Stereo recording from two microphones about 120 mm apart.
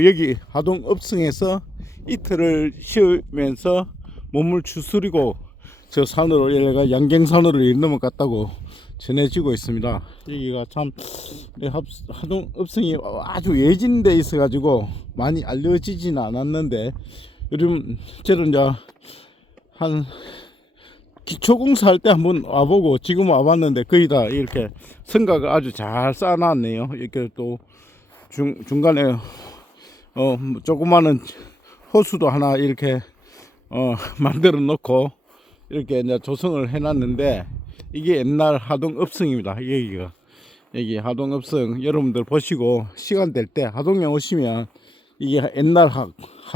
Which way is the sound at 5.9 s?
45° left (ahead or behind).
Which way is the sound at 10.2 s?
55° left (ahead or behind).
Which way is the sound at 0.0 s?
25° left (ahead or behind).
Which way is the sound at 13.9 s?
50° left (ahead or behind).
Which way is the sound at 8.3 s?
50° left (ahead or behind).